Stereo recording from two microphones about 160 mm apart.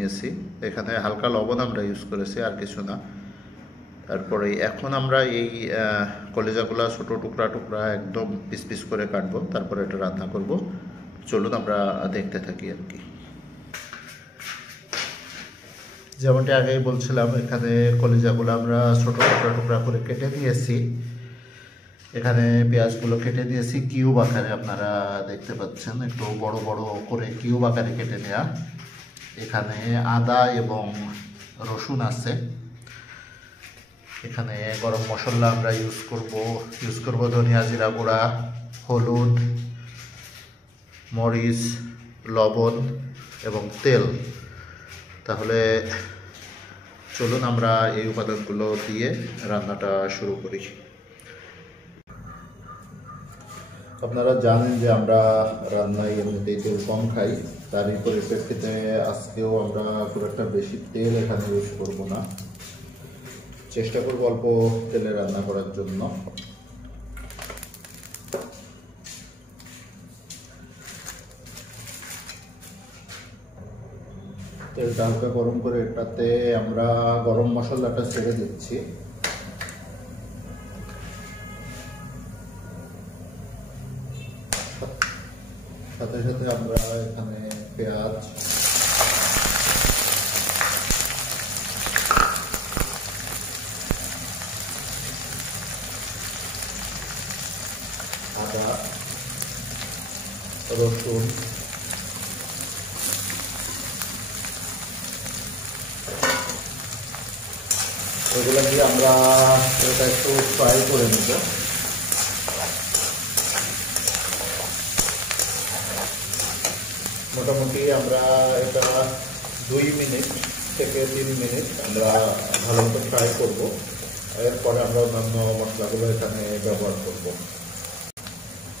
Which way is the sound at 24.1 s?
Centre (ahead or behind).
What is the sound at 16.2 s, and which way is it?
A man's voice, centre (ahead or behind).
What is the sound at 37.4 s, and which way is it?
Mantra, 20° right (ahead or behind).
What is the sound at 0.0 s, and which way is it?
A man's voice, 10° right (ahead or behind).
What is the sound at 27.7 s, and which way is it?
Mantra, 5° right (ahead or behind).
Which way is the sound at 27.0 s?
5° right (ahead or behind).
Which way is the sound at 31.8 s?
15° right (ahead or behind).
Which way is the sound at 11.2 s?
5° right (ahead or behind).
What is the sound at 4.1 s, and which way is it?
A man's voice, 5° right (ahead or behind).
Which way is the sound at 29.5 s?
10° right (ahead or behind).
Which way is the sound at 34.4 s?
20° right (ahead or behind).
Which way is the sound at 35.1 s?
15° right (ahead or behind).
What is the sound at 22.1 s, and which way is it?
Speech, 5° right (ahead or behind).